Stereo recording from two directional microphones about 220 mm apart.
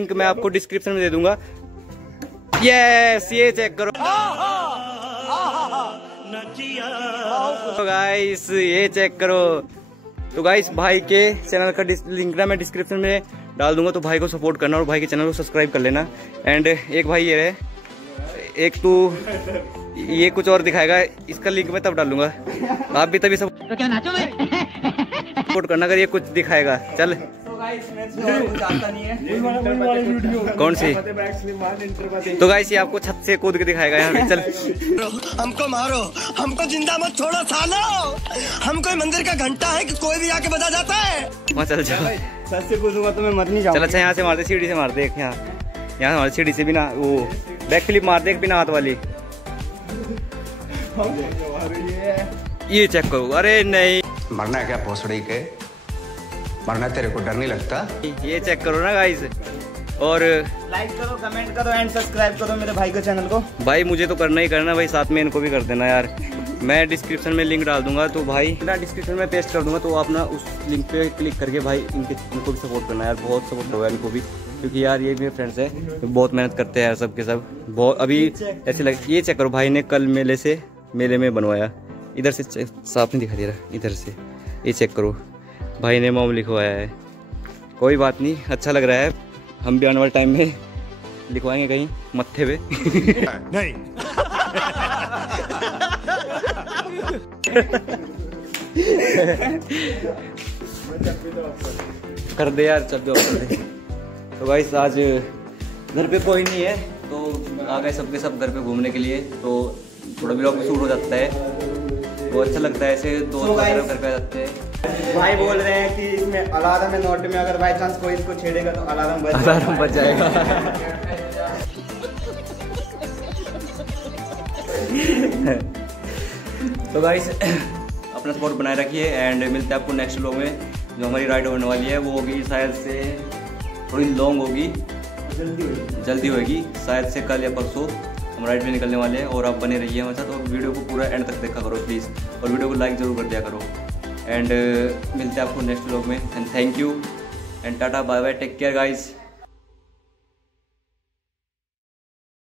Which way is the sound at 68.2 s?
10° left (ahead or behind).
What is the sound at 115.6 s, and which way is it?
Music, 10° right (ahead or behind).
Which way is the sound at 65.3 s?
15° right (ahead or behind).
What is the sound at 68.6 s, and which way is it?
Speech, centre (ahead or behind).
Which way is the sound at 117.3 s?
5° right (ahead or behind).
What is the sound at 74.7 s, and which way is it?
Speech, 10° right (ahead or behind).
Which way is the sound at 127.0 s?
5° right (ahead or behind).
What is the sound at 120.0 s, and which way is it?
Speech, 20° left (ahead or behind).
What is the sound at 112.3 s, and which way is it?
Speech, centre (ahead or behind).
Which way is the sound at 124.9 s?
5° left (ahead or behind).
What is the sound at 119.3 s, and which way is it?
A man's voice, 5° left (ahead or behind).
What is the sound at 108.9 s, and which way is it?
Speech, centre (ahead or behind).